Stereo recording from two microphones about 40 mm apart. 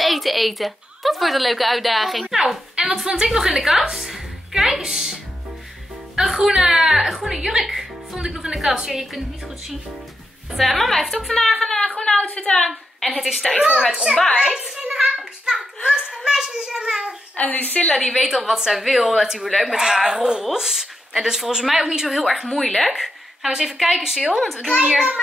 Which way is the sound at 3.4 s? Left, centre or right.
Centre.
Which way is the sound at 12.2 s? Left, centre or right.
Left.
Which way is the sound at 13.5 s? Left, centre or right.
Centre.